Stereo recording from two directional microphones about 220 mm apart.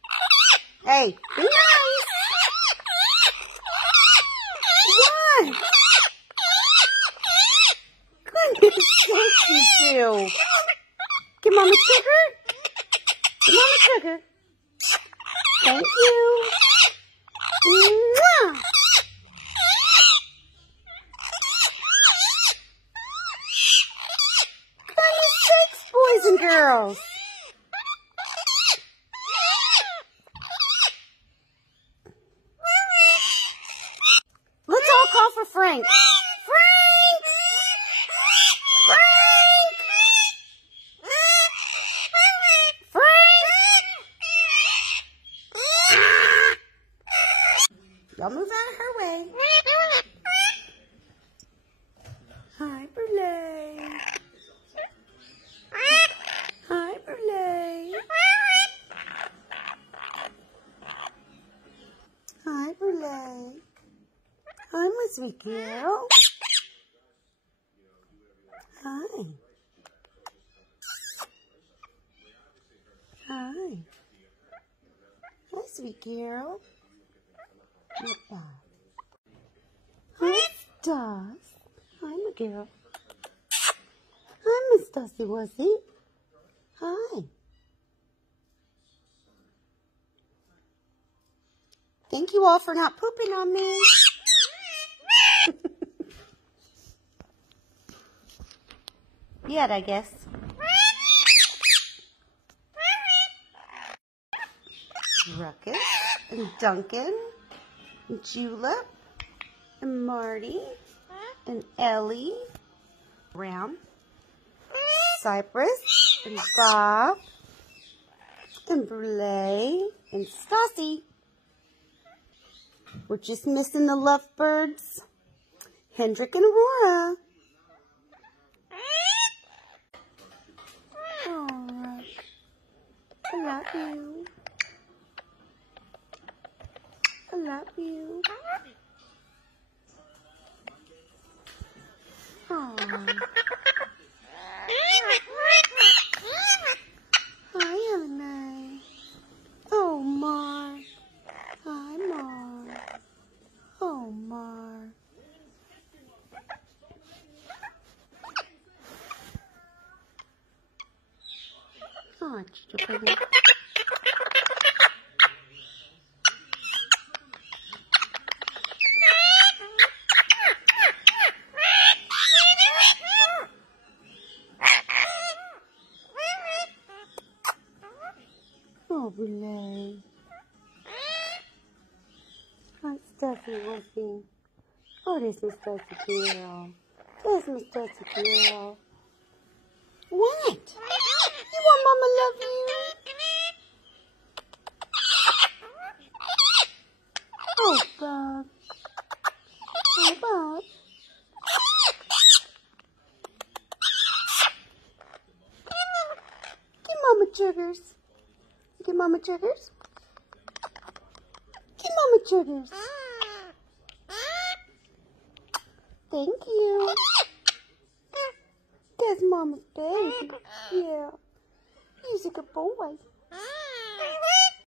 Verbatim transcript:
Hey, be nice. What? Goodness sakes, you. Give Mama sugar. Give Mama sugar. Thank you. Mwah. Goodness sakes, boys and girls. Let's all call for Frank. Frank! Frank! Frank! Y'all move out of her way. Hi, Burley. Hi, Burley. Hi, Burley. Hi, my sweet girl. Hi. Hi. Hi, sweet girl. Look that. Hi, Stas. Hi, my girl. Hi, Miss Dusty Wussy. Hi. Thank you all for not pooping on me. Yet, I guess. Ruckus and Duncan and Julep and Marty and Ellie, Ram, Cypress and Bob and Brule and Stassi. We're just missing the lovebirds, Hendrik and Aurora. Oh, I love you. I love you. Oh. Hi, Anna. Oh, Mar. Hi, Mar. Oh, Mar. Oh, Chicho. Oh, Brule. How Stuffy Wussy. Oh, this is Stuffy girl. This is Stuffy girl. What? You want Mama love you? Oh, Bob. Oh, Bob. Give Mama triggers. Give Mama triggers. Give Mama triggers. Thank you. That's Mama's baby. Yeah. You're a good boy.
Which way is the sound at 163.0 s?
30° left (ahead or behind).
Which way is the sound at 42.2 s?
15° left (ahead or behind).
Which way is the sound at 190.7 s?
Centre (ahead or behind).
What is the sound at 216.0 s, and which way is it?
A child's voice, 15° left (ahead or behind).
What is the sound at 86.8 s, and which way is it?
Wail, 15° left (ahead or behind).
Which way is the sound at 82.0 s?
20° left (ahead or behind).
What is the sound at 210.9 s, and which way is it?
Typing, 5° right (ahead or behind).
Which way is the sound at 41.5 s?
30° left (ahead or behind).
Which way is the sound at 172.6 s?
20° left (ahead or behind).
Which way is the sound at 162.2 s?
10° right (ahead or behind).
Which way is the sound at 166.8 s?
20° left (ahead or behind).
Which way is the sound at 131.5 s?
25° left (ahead or behind).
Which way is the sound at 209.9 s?
10° left (ahead or behind).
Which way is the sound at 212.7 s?
Centre (ahead or behind).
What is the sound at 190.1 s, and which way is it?
Speech, 25° left (ahead or behind).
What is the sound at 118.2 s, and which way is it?
Cat, centre (ahead or behind).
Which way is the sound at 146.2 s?
15° left (ahead or behind).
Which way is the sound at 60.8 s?
25° left (ahead or behind).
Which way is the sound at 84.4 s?
15° left (ahead or behind).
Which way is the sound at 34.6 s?
15° left (ahead or behind).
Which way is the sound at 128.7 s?
10° left (ahead or behind).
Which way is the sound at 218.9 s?
15° left (ahead or behind).